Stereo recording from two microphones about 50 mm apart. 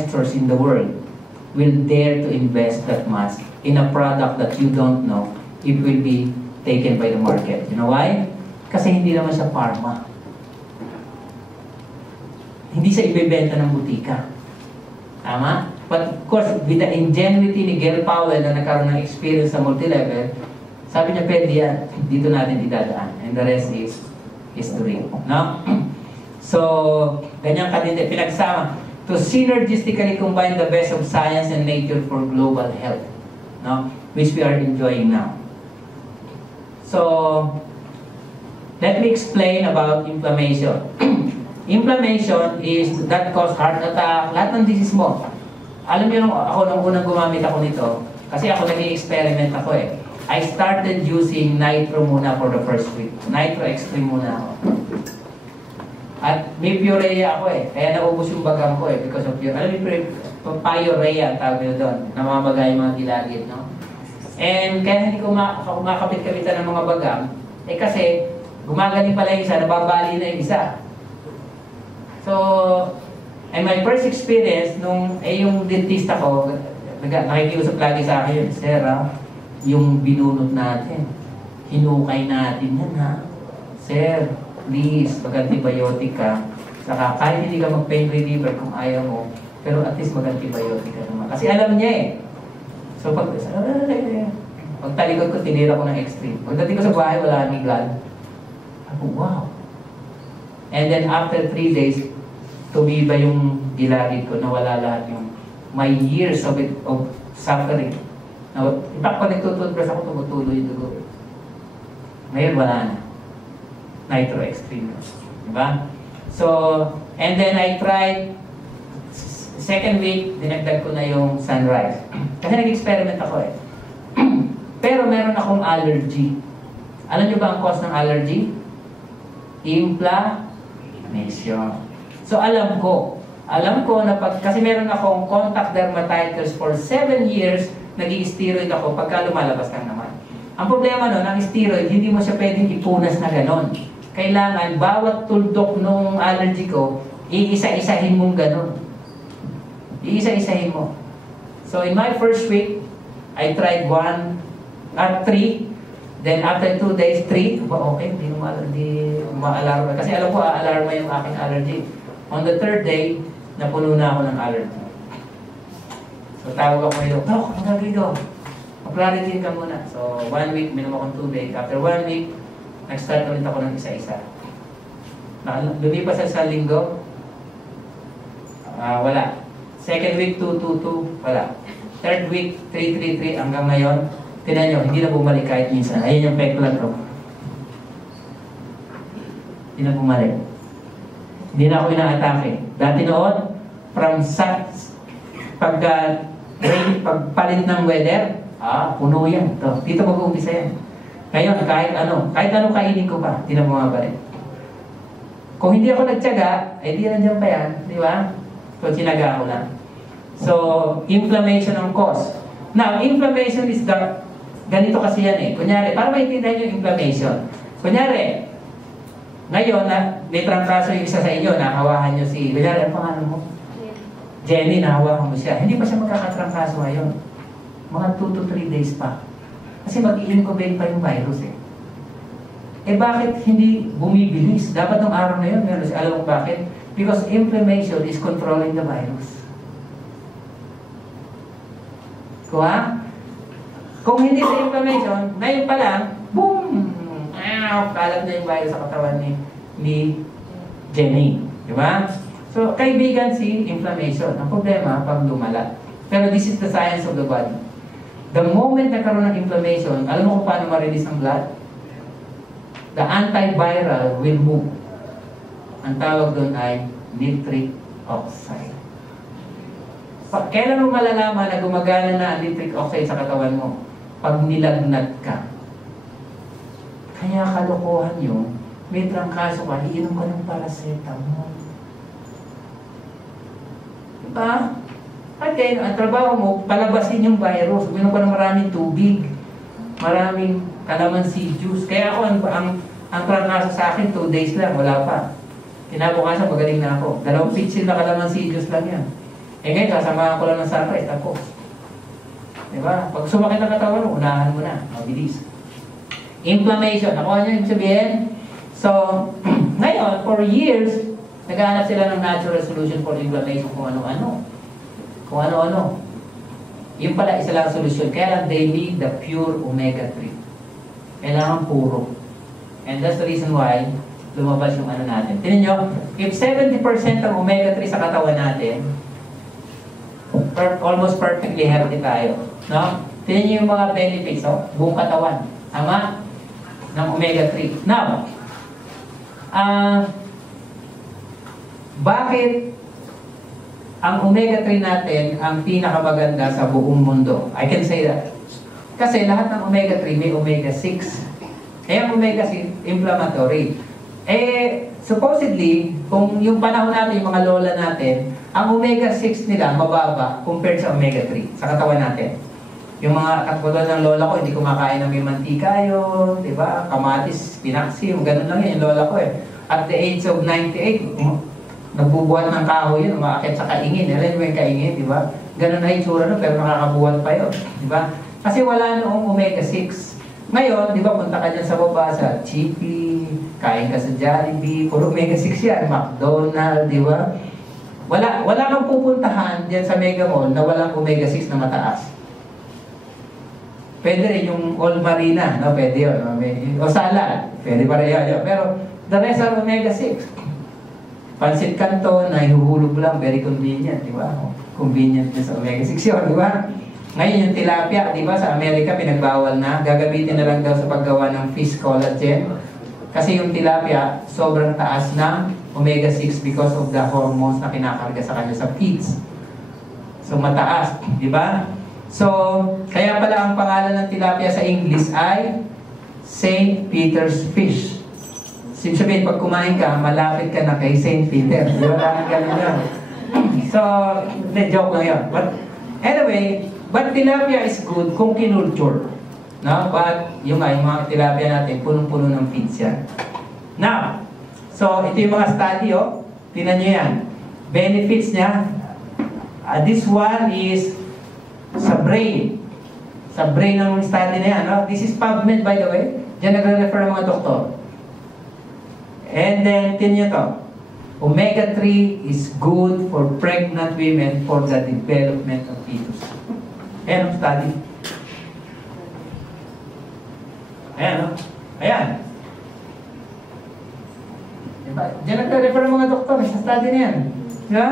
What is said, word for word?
investors in the world will dare to invest that much in a product that you don't know it will be taken by the market. You know why? Kasi hindi naman siya pharma. Hindi siya ibebenta ng butika. Tama? But of course, with the ingenuity ni Gale Powell na nagkaroon ng experience sa multi-level, sabi niya, pwede yan, dito natin idadaan. And the rest is history. No? So, ganyan ka din, pinagsama. To synergistically combine the best of science and nature for global health. No? Which we are enjoying now. So, let me explain about inflammation. Inflammation is that cause heart attack, lahat ng disease mo. Alam niyo, ako nung unang gumamit ako nito, kasi ako nag-i-experiment ako eh. I started using nitro muna for the first week. Nitro extreme muna ako. At may pyorrhea ako eh. Kaya naubos yung bagang ko eh because of pure. Alam niyo, pyorrhea ang tawag nyo doon. Namamaga yung mga gilagid, no? And kaya hindi ko kumakapit-kapitan ng mga bagang, eh kasi gumagaling pala yung isa, nababali na yung isa. So, and my first experience, nung, eh yung dentista ko, nakikiusap lagi sa akin yun, Sir, ha, yung binunot natin, hinukay natin yan, ha? Sir, please, mag-antibiotic ka. Saka, kahit hindi ka mag-pain reliever kung ayaw mo, pero at least mag-antibiotic ka naman. Kasi alam niya eh. So, pag, pag talikod ko, tinira ko ng extreme. Pagdating ko sa bahay, wala naming blood. Ako, wow. And then after three days, tumiba yung gilagid ko, nawala lahat yung my years of, it, of suffering. Now, in fact, pag nagtutulbras ako, tumutuloy yung dugo. Ngayon, wala na. Nitro extreme. Diba? So, and then I tried, second week, dinagdag ko na yung sunrise. Kasi nag-experiment ako eh. Pero meron akong allergy. Alam niyo ba ang cause ng allergy? Inflammation. So alam ko, alam ko na pag, kasi meron akong contact dermatitis for seven years, nag-i-steroid ako pagka lumalabas lang naman. Ang problema nun, ang steroid, hindi mo siya pwedeng ipunas na ganon. Kailangan, bawat tuldok nung allergy ko, iisa-isahin mong ganon. Iisa-isahin mo. So in my first week, I tried one, at three, then after two days, three, ba okay, hindi ma-alarma. Kasi alam ko, a-alarma yung aking allergy. On the third day, napuno na ako ng allergy. So tawag ako ngayon, Dok, ang gagawin ko? Mag-claritin ka muna. So one week, minum akong two days. After one week, nag-start ulit ako ng isa-isa. Lumipas sa isang linggo, uh, wala. Second week, two two two, wala. Third week, three three three, hanggang ngayon, tinan nyo, hindi na bumalik kahit minsan. Ayun yung peklat ko. Hindi na bumalik. Hindi na ako ina-atake. Dati noon, from sats, pag, uh, rain, pagpalit ng weather, ah, puno yan. Ito, dito mag-uumpisa yan. Ngayon, kahit ano, kahit ano kainin ko pa, hindi na bumabalik. Kung hindi ako nagtyaga, ay di nandiyan pa yan, di ba? So, tinaga ako na. So, inflammation ang cause. Now, inflammation is the, ganito kasi yan eh. Kunyari, para maintindihan yung inflammation. Kunyari, ngayon, na, may trangkaso yung isa sa inyo, nahawahan nyo si, kunyari, ang pangalan mo? Jenny, nahawahan mo siya. Hindi pa siya magkakatrangkaso ngayon. Mga two to three days pa. Kasi mag-i-incubate pa yung virus eh. Eh bakit hindi bumibilis? Dapat ng araw na yun, meron siya. Alam mo bakit? Because inflammation is controlling the virus. Kuha? Kung hindi sa inflammation, ngayon pa lang, boom! Ow! Kalat na yung virus sa katawan ni, ni Jenny. Diba? So, kaibigan si inflammation. Ang problema, pag lumala. Pero this is the science of the body. The moment nagkaroon ng inflammation, alam mo kung paano ma-release ang blood? The antiviral will move. Ang tawag doon ay nitric oxide. Kailan mo malalaman na gumagana na ang nitric oxide sa katawan mo? Pag nilagnat ka. Kaya kalokohan yun, may trangkaso ka, iinom ka ng paracetamol. Diba? At kaya ang trabaho mo, palabasin yung virus. Uminom ka ng maraming tubig, maraming calamansi juice. Kaya ako, ang, ang, ang trangkaso sa akin, two days lang, wala pa. Kinabukasan, magaling na ako. Dalawang pitsil na calamansi juice lang yan. Eh ngayon, kasamahan ko lang ng sunrise, ako. Diba? Pag sumakit ang katawan mo, unahan mo na. Mabilis. Inflammation. Nakuha niyo yung sabihin? So, ngayon, for years, naghahanap sila ng natural solution for inflammation kung ano-ano. Kung ano-ano. Yung pala, isa lang solution. Kaya lang, they need the pure omega three. Kailangan puro. And that's the reason why lumabas yung ano natin. Tingnan nyo, if seventy percent ng omega three sa katawan natin, per, almost perfectly healthy tayo. No? Tingnan nyo yung mga benefits, oh? Buong katawan. Tama? Ng omega three. Now, uh, bakit ang omega three natin ang pinakamaganda sa buong mundo? I can say that. Kasi lahat ng omega three may omega six. Eh, ang omega six, inflammatory. Eh, supposedly, kung yung panahon natin, yung mga lola natin, ang omega six nila mababa compared sa omega three sa katawan natin. Yung mga katulad ng lola ko, hindi kumakain ng may mantika yun, di ba? Kamatis, pinaksium, ganun lang yun yung lola ko eh. At the age of ninety-eight, nagbubuhat ng kahoy yun, umaakit sa kaingin. Alam mo yung kaingin, di ba? Ganun na yung tsura nun, pero nakakabuhat pa yun, di ba? Kasi wala noong omega six. Ngayon, di ba, punta ka dyan sa baba, sa Chippy, kain ka sa Jollibee, puro omega six yan, McDonald's, di ba? Wala, wala kang pupuntahan dyan sa Mega Mall na walang omega six na mataas. Pwede rin yung Old Marina, no? Pwede yun. No? O salad, pwede pa rin yun. Pero the rest are omega six. Pansit Canton, na hinuhulog lang, very convenient, di ba? Convenient na sa omega six yun, di ba? Ngayon yung tilapia, di ba, sa Amerika pinagbawal na, gagamitin na lang daw sa paggawa ng fish collagen. Kasi yung tilapia, sobrang taas ng omega six because of the hormones na kinakarga sa kanya sa feeds. So mataas, di ba? So, kaya pala ang pangalan ng tilapia sa English ay Saint Peter's fish. Sin sabihin, pag kumain ka, malapit ka na kay Saint Peter. Di ba? Parang ganun yun. So, joke lang yun. But anyway, but tilapia is good kung kinulture. No? But yung, yung mga tilapia natin, punong-puno ng feeds yan. Now, so ito yung mga study, oh. Tingnan nyo yan. Benefits niya. Uh, this one is sa brain. Sa brain ng study na yan. No? This is PubMed, by the way. Diyan nagre-refer ng mga doktor. And then, tingnan nyo to. omega three is good for pregnant women for the development of fetus. Ayan ang study. Ayan, no? Ayan. Diba? Diyan nagre-refer ng mga doktor sa study na yan.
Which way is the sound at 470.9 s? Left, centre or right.
Centre.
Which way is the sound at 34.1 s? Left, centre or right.
Right.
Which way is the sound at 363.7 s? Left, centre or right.
Centre.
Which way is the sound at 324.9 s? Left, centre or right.
Centre.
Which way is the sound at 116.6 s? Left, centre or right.
Centre.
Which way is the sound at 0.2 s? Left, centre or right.
Centre.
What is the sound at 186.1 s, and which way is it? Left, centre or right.
A man's voice, centre.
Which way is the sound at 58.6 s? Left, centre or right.
Centre.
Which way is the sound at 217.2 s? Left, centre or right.
Right.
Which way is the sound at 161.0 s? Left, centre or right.
Centre.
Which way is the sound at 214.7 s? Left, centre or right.
Right.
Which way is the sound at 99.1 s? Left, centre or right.
Centre.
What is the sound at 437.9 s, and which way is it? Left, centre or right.
A man's voice, right.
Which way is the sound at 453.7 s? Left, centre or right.
Centre.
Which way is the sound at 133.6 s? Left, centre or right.
Centre.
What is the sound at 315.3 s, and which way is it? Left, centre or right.
A man's voice, centre.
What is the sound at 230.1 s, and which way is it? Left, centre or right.
Speech, centre.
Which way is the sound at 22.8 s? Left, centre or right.
Centre.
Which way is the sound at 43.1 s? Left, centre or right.
Centre.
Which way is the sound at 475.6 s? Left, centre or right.
Centre.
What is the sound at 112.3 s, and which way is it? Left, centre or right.
A man's voice, centre.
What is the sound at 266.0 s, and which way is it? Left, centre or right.
Speech, centre.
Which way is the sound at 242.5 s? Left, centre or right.
Centre.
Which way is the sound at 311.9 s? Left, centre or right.
Centre.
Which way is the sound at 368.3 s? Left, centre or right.
Centre.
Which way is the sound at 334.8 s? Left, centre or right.
Centre.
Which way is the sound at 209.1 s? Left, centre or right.
Centre.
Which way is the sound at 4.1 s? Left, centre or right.
Centre.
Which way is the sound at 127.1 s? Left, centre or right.
Centre.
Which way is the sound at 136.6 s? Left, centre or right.
Centre.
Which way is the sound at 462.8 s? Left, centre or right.
Centre.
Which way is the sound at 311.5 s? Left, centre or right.
Centre.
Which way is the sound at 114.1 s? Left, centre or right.
Centre.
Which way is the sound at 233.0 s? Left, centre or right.
Centre.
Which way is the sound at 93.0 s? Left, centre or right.
Centre.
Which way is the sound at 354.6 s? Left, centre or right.
Right.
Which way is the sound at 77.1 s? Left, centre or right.
Centre.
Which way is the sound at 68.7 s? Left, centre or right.
Centre.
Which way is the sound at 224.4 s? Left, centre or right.
Centre.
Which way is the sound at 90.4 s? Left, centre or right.
Right.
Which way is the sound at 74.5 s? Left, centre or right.
Centre.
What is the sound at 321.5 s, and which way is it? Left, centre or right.
A man's voice, centre.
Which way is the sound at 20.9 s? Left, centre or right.
Centre.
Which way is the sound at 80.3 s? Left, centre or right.
Centre.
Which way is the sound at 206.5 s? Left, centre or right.
Centre.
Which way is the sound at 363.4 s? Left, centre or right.
Centre.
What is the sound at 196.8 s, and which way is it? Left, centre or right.
A man's voice, centre.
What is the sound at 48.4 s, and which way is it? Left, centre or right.
A man's voice, centre.